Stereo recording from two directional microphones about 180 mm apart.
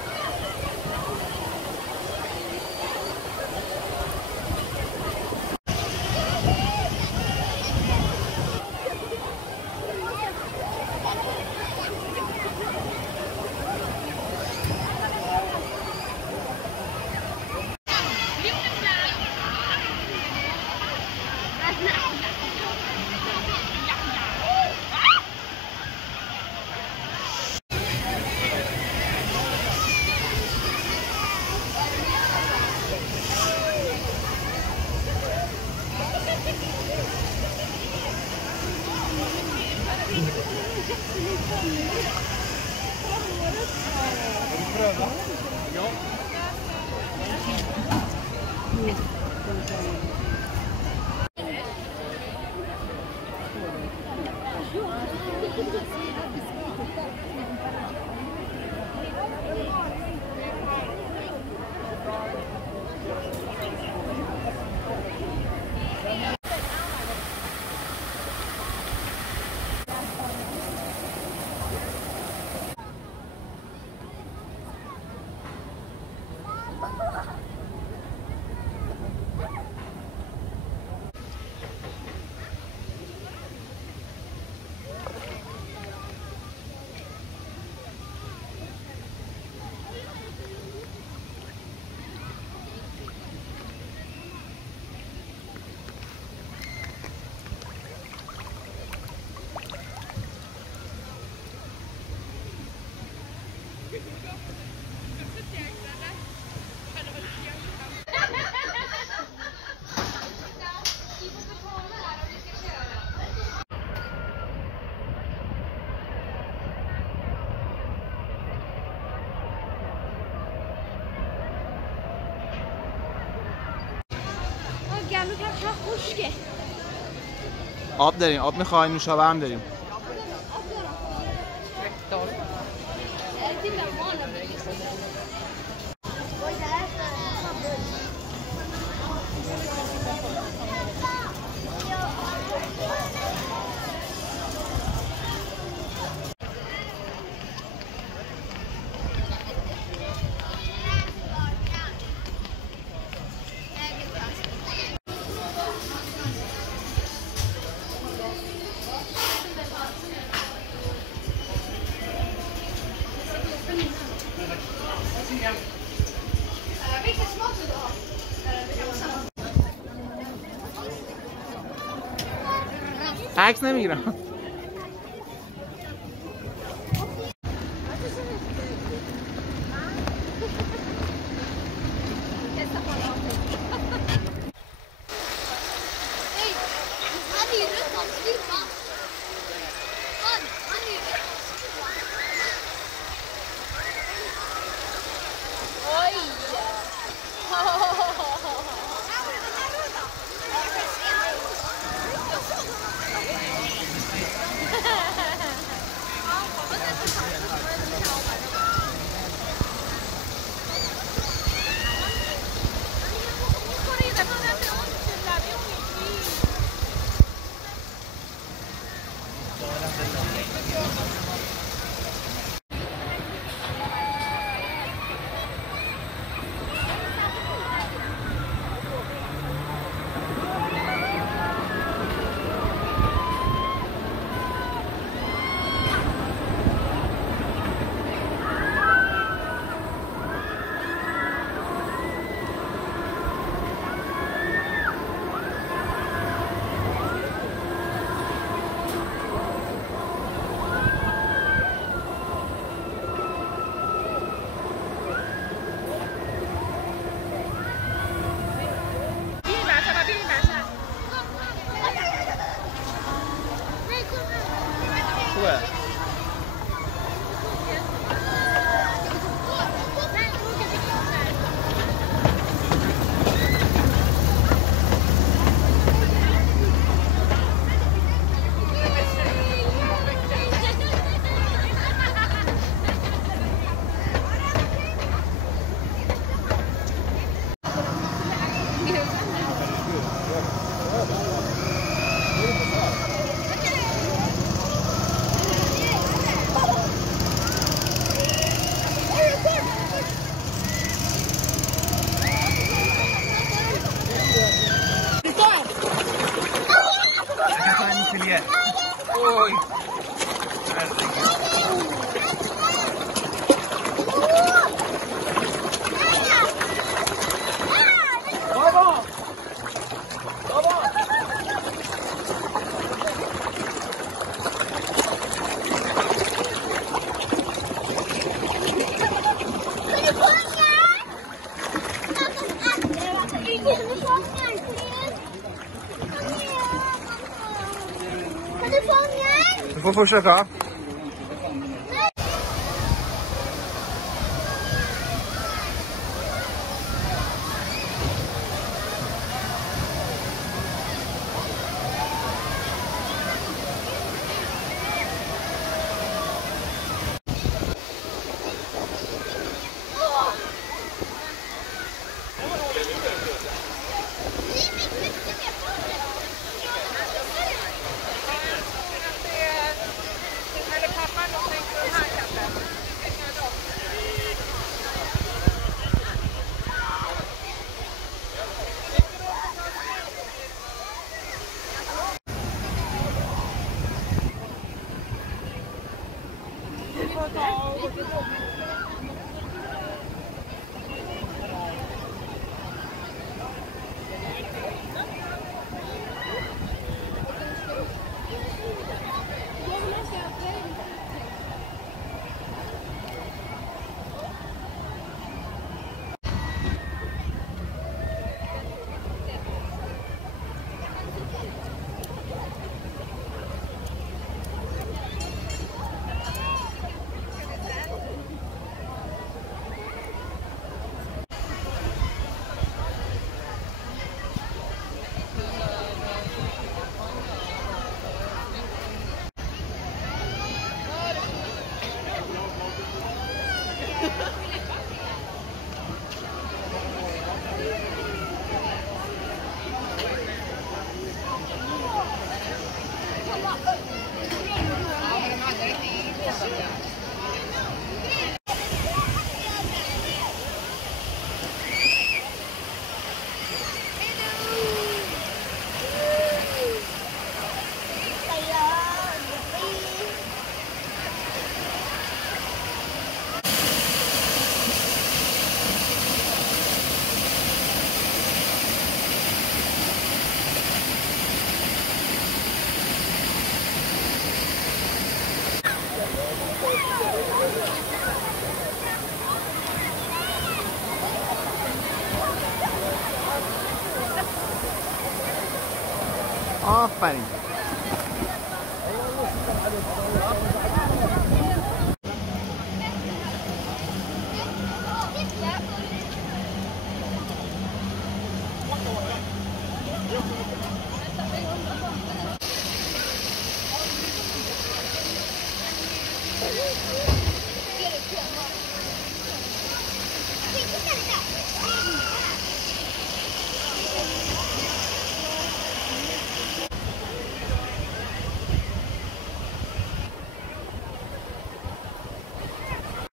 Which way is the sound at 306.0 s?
Centre (ahead or behind).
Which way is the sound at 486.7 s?
10° right (ahead or behind).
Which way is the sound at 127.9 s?
Centre (ahead or behind).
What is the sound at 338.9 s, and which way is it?
Children playing, 35° right (ahead or behind).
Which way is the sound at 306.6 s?
20° right (ahead or behind).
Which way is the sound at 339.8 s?
15° right (ahead or behind).